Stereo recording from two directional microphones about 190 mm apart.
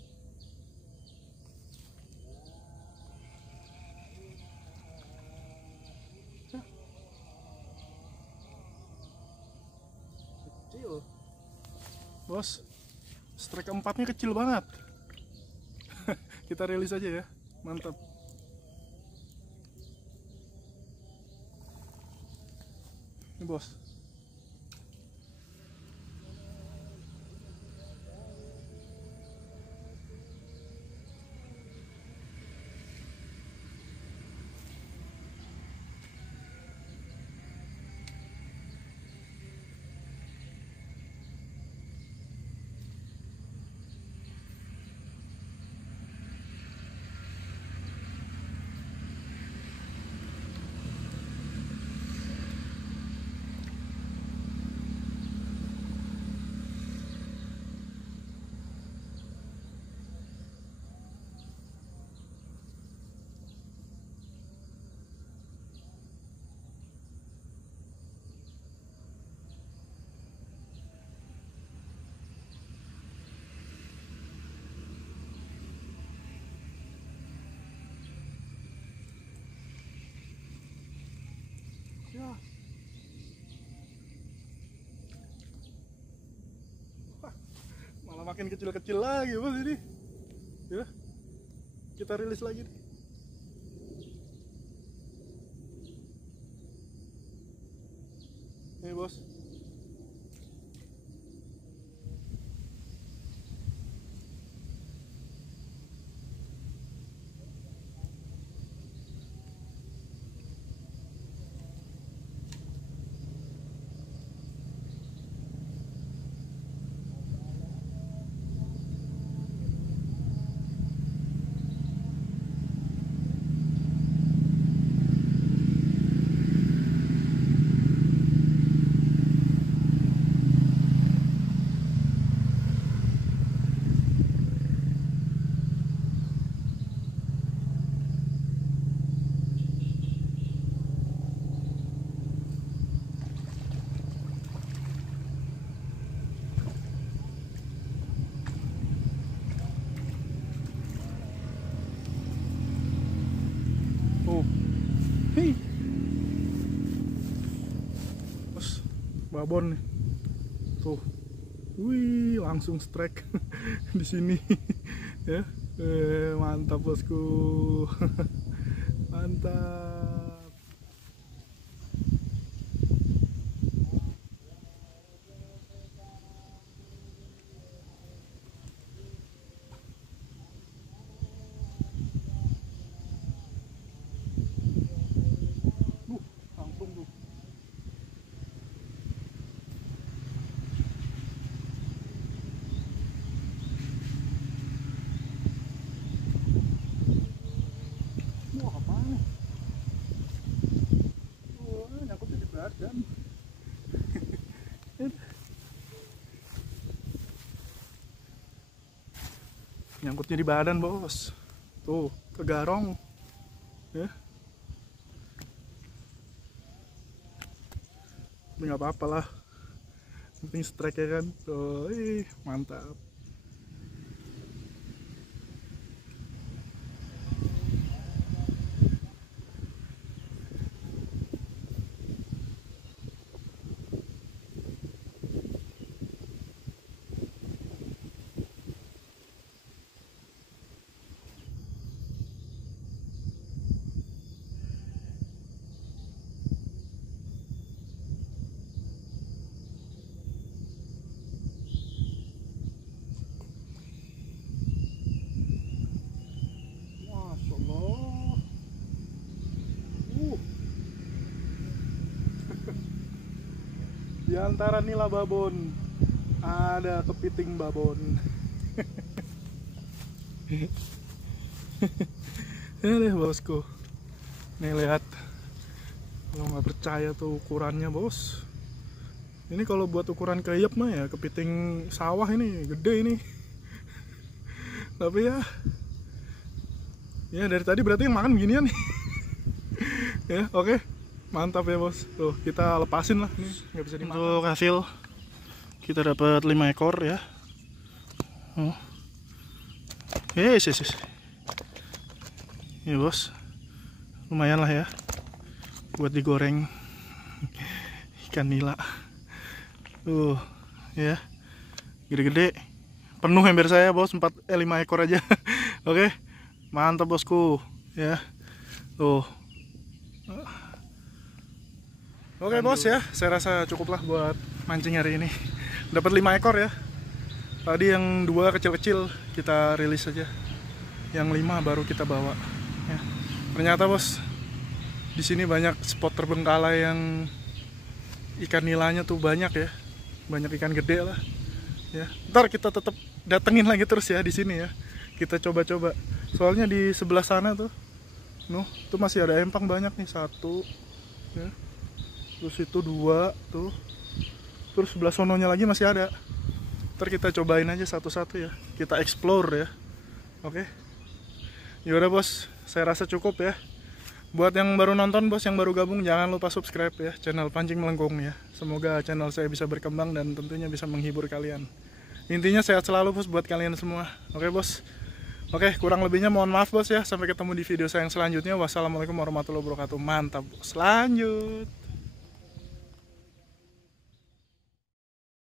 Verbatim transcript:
Kecil bos, strike keempatnya kecil banget. Kita rilis aja ya, mantap. Ini bos, ya. Wah, malah makin kecil-kecil lagi bos ini. Ya, kita rilis lagi nih. Nih bos, hei, bos, babon nih, tuh, wih, langsung strike di sini, ya, eh, mantap bosku, mantap. Dan Nyangkutnya di badan, bos. Tuh, kegarong. Ya. Nggak apa-apa lah. Penting strike ya kan. Tuh, ih, mantap. Di antara nila babon ada kepiting babon. Ini bosku, nih lihat, kalau nggak percaya tuh ukurannya bos. Ini kalau buat ukuran keyep mah ya kepiting sawah ini gede ini. Tapi ya, ya dari tadi berarti yang makan beginian nih. Ya oke. Okay. Mantap ya bos, tuh kita lepasin lah nih, nggak bisa dimakan. Untuk hasil kita dapat lima ekor ya. Oh, yes yes yes. Ya bos, lumayan lah ya buat digoreng ikan nila. Tuh ya, gede-gede, penuh ember saya bos, empat eh lima ekor aja. Oke, mantap bosku ya. Tuh. Oke bos ya, saya rasa cukuplah buat mancing hari ini. Dapat lima ekor ya. Tadi yang dua kecil-kecil kita rilis aja. Yang lima baru kita bawa. Ya. Ternyata bos, di sini banyak spot terbengkalai yang ikan nilanya tuh banyak ya. Banyak ikan gede lah. Ya. Ntar kita tetap datengin lagi terus ya di sini ya. Kita coba-coba. Soalnya di sebelah sana tuh, nuh, tuh masih ada empang banyak nih, satu. Ya. Terus itu dua tuh, terus sebelah sononya lagi masih ada. Ntar kita cobain aja satu-satu ya, kita explore ya. Oke, yaudah bos, saya rasa cukup ya. Buat yang baru nonton bos, yang baru gabung, jangan lupa subscribe ya channel Pancing Melengkung ya. Semoga channel saya bisa berkembang dan tentunya bisa menghibur kalian. Intinya sehat selalu bos buat kalian semua. Oke bos. Oke, kurang lebihnya mohon maaf bos ya. Sampai ketemu di video saya yang selanjutnya. Wassalamualaikum warahmatullahi wabarakatuh. Mantap bos, lanjut.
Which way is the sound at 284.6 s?
Centre (ahead or behind).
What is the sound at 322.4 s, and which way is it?
Speech, centre (ahead or behind).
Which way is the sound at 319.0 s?
Centre (ahead or behind).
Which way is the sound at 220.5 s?
Centre (ahead or behind).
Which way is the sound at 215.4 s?
30° left (ahead or behind).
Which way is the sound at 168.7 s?
10° right (ahead or behind).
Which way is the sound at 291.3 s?
Centre (ahead or behind).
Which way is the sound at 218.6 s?
5° left (ahead or behind).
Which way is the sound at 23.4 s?
Centre (ahead or behind).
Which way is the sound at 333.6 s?
Centre (ahead or behind).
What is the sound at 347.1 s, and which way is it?
Speech, 10° left (ahead or behind).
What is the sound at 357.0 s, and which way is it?
Speech, centre (ahead or behind).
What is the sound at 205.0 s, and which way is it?
Speech, 5° right (ahead or behind).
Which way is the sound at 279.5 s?
5° right (ahead or behind).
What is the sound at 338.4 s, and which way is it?
Speech, centre (ahead or behind).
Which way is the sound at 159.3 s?
Centre (ahead or behind).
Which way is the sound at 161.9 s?
10° right (ahead or behind).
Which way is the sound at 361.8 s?
Centre (ahead or behind).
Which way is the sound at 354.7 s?
10° left (ahead or behind).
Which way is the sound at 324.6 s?
5° left (ahead or behind).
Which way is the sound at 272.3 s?
15° right (ahead or behind).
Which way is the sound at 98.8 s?
5° left (ahead or behind).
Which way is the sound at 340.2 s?
5° right (ahead or behind).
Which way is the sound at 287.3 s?
Centre (ahead or behind).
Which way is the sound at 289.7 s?
Centre (ahead or behind).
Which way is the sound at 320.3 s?
Centre (ahead or behind).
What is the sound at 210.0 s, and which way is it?
Speech, 10° left (ahead or behind).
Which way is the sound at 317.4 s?
Centre (ahead or behind).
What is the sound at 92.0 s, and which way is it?
Speech, 5° left (ahead or behind).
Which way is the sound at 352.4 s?
10° left (ahead or behind).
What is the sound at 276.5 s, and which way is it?
Speech, 5° right (ahead or behind).